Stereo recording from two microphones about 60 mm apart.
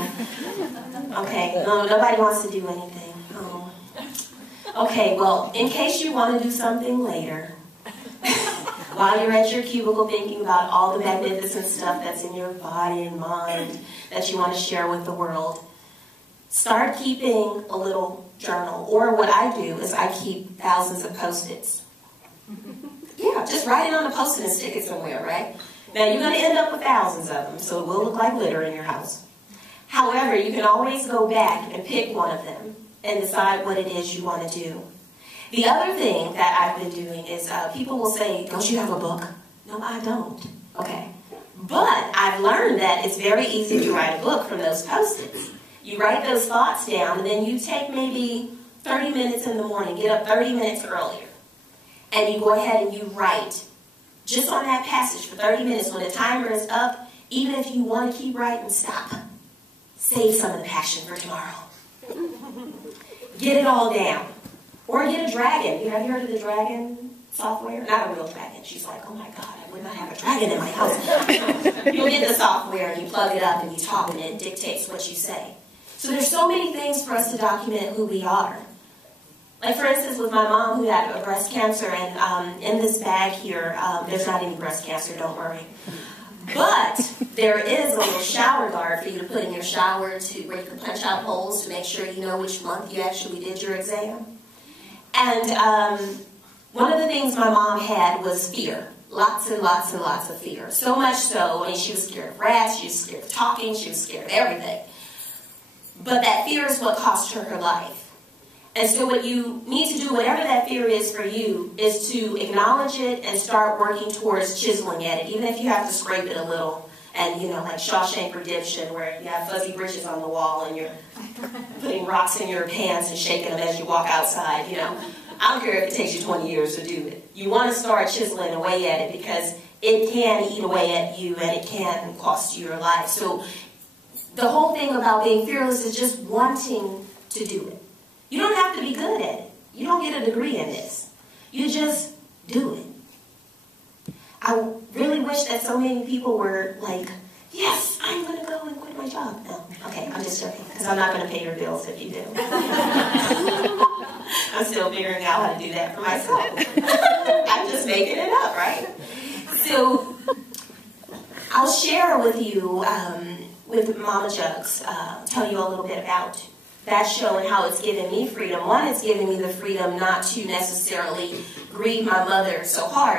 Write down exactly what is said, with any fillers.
Okay, um, nobody wants to do anything. Um, okay, well, in case you want to do something later, while you're at your cubicle thinking about all the magnificent stuff that's in your body and mind that you want to share with the world, start keeping a little journal. Or what I do is I keep thousands of Post-its. Yeah, just write it on a Post-it and stick it somewhere, right? Now, you're going to end up with thousands of them, so it will look like litter in your house. However, you can always go back and pick one of them and decide what it is you want to do. The other thing that I've been doing is uh, people will say, don't you have a book? No, I don't. Okay. But I've learned that it's very easy to write a book from those Post-its. You write those thoughts down, and then you take maybe thirty minutes in the morning, get up thirty minutes earlier, and you go ahead and you write just on that passage for thirty minutes. When the timer is up, even if you want to keep writing, stop. Save some of the passion for tomorrow. Get it all down. Or get a dragon. Have you heard of the dragon software? Not a real dragon. She's like, oh my God, I would not have a dragon in my house. You get the software and you plug it up and you talk and it dictates what you say. So there's so many things for us to document who we are. Like for instance, with my mom who had a breast cancer, and um, in this bag here, um, there's not any breast cancer, don't worry. But there is a little shower guard for you to put in your shower to where you can punch out holes to make sure you know which month you actually did your exam. And um, one of the things my mom had was fear. Lots and lots and lots of fear. So much so, I mean, she was scared of rats, she was scared of talking, she was scared of everything. But that fear is what cost her her life. And so what you need to do, whatever that fear is for you, is to acknowledge it and start working towards chiseling at it, even if you have to scrape it a little. And, you know, like Shawshank Redemption, where you have fuzzy bridges on the wall and you're putting rocks in your pants and shaking them as you walk outside, you know. I don't care if it takes you twenty years to do it. You want to start chiseling away at it because it can eat away at you and it can cost you your life. So the whole thing about being fearless is just wanting to do it. You don't have to be good at it. You don't get a degree in this. You just do it. I really wish that so many people were like, yes, I'm going to go and quit my job. No, okay, I'm just joking, because I'm not going to pay your bills if you do. I'm still figuring out how to do that for myself. I'm just making it up, right? So I'll share with you, um, with Mama Jugs, uh, tell you a little bit about that show and how it's given me freedom. One, it's given me the freedom not to necessarily grieve my mother so hard.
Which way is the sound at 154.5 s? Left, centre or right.
Centre.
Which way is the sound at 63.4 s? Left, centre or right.
Centre.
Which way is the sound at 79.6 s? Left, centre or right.
Centre.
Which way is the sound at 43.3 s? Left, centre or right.
Centre.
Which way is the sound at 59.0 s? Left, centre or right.
Centre.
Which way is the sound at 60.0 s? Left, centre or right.
Centre.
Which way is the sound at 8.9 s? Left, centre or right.
Centre.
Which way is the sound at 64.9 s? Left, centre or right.
Centre.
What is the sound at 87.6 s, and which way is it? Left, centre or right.
A woman's voice, centre.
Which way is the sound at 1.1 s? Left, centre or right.
Centre.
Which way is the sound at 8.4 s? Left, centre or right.
Centre.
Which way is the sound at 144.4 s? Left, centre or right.
Centre.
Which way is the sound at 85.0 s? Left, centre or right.
Centre.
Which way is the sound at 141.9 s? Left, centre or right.
Centre.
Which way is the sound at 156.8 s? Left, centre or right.
Centre.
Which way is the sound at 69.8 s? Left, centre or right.
Centre.